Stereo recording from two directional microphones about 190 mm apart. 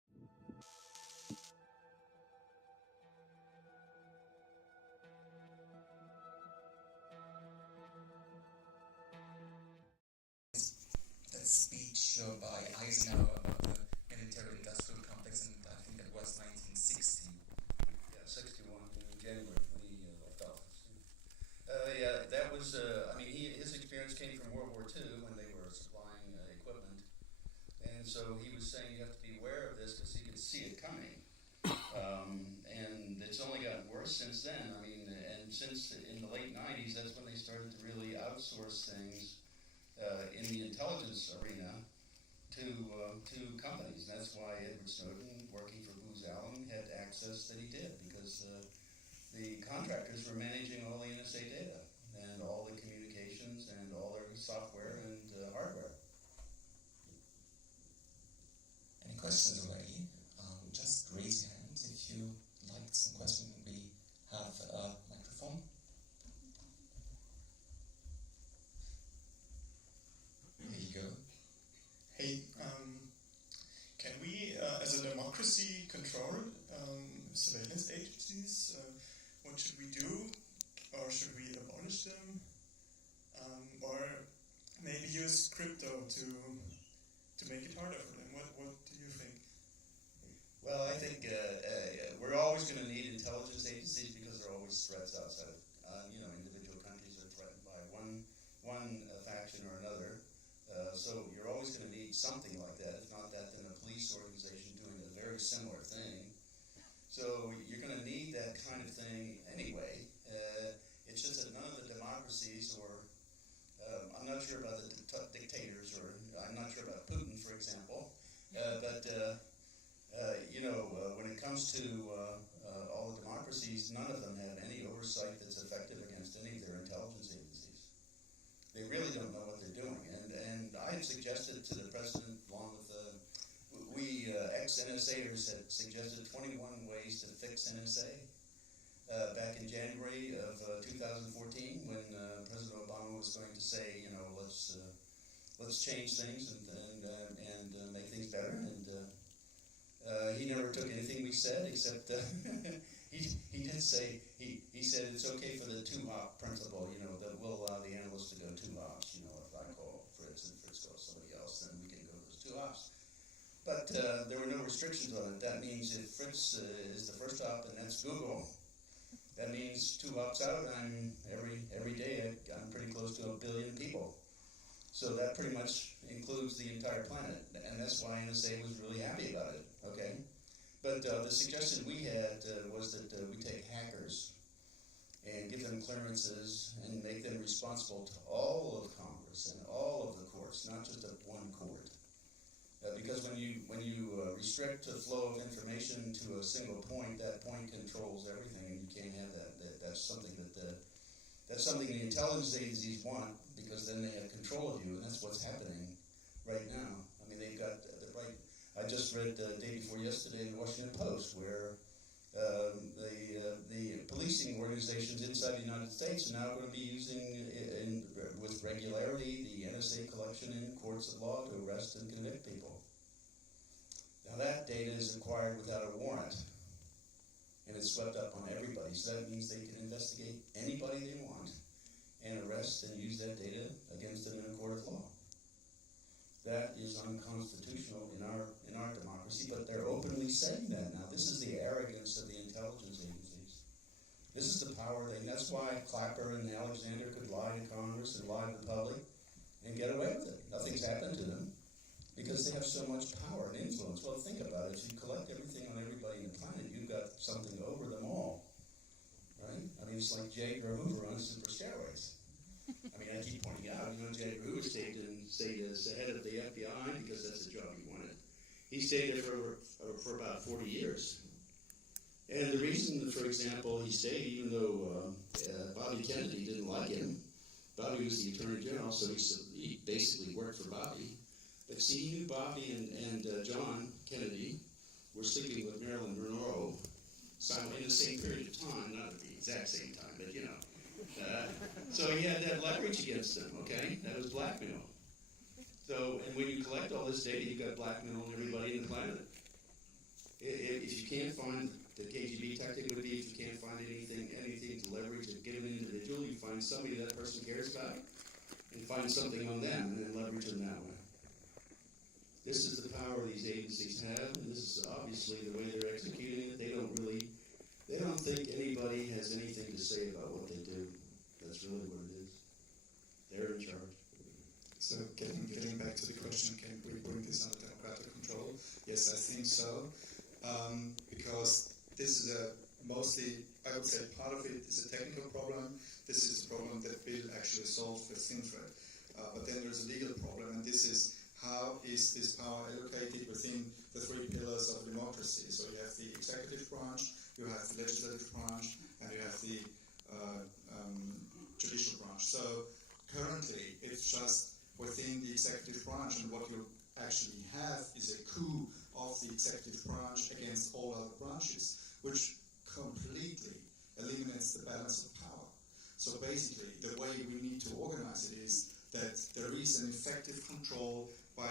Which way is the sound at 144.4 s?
35° right (ahead or behind).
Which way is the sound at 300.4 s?
35° right (ahead or behind).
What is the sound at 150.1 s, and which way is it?
A man's voice, 35° right (ahead or behind).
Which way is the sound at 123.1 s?
35° right (ahead or behind).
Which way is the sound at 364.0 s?
30° right (ahead or behind).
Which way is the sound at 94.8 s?
35° right (ahead or behind).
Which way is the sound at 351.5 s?
30° right (ahead or behind).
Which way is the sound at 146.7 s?
35° right (ahead or behind).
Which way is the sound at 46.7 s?
50° right (ahead or behind).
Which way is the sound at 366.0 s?
30° right (ahead or behind).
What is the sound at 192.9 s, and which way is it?
A man's voice, 35° right (ahead or behind).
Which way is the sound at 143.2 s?
35° right (ahead or behind).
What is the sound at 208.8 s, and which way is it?
A man's voice, 35° right (ahead or behind).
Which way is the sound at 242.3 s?
35° right (ahead or behind).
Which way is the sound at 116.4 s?
35° right (ahead or behind).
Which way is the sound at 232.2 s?
35° right (ahead or behind).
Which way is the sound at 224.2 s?
35° right (ahead or behind).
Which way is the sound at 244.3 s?
35° right (ahead or behind).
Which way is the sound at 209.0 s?
35° right (ahead or behind).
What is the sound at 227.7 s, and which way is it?
Speech, 35° right (ahead or behind).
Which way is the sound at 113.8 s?
35° right (ahead or behind).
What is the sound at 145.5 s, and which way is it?
A man's voice, 35° right (ahead or behind).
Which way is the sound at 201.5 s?
35° right (ahead or behind).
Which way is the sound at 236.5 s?
35° right (ahead or behind).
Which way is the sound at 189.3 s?
35° right (ahead or behind).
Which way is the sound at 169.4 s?
35° right (ahead or behind).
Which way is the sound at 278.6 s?
30° right (ahead or behind).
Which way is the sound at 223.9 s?
35° right (ahead or behind).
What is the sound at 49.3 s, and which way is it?
A man's voice, 50° right (ahead or behind).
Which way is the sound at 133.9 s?
35° right (ahead or behind).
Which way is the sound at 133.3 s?
35° right (ahead or behind).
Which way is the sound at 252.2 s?
35° right (ahead or behind).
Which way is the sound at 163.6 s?
35° right (ahead or behind).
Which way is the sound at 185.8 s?
35° right (ahead or behind).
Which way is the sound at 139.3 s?
35° right (ahead or behind).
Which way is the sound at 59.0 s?
40° right (ahead or behind).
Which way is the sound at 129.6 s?
35° right (ahead or behind).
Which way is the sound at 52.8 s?
55° right (ahead or behind).